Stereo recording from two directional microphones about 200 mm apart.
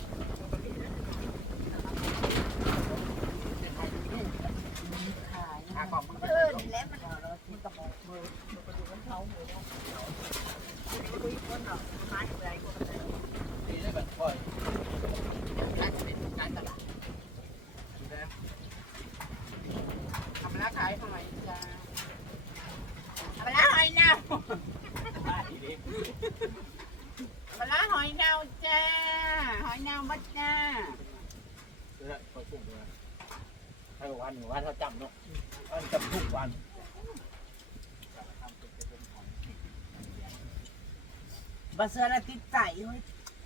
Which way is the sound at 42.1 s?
15° left (ahead or behind).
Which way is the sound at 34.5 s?
10° right (ahead or behind).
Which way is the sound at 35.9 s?
5° left (ahead or behind).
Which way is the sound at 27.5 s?
15° left (ahead or behind).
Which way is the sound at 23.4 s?
15° left (ahead or behind).